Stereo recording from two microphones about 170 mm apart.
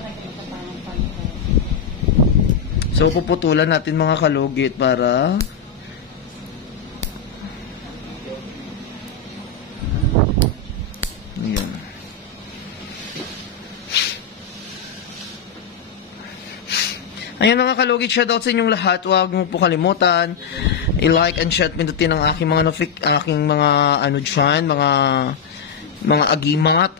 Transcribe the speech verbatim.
So puputulan natin mga kalugit para ayan. Ayan mga kalugit, shoutout sa inyong lahat. Huwag mo po kalimutan i-like and share, pindutin ang aking mga aking mga ano dyan, mga mga agimat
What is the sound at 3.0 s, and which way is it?
A man's voice, 85° left.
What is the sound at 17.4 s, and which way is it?
Speech, 80° left.